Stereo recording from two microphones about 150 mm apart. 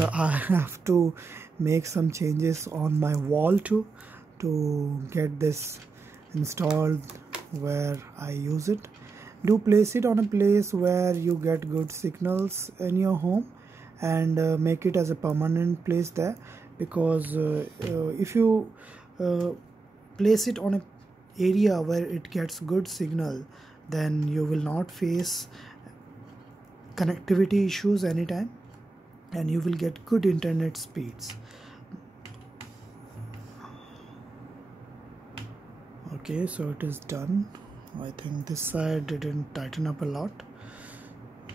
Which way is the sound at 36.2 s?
5° right (ahead or behind).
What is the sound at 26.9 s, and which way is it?
Speech, centre (ahead or behind).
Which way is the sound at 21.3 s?
Centre (ahead or behind).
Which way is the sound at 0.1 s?
10° right (ahead or behind).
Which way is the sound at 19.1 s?
Centre (ahead or behind).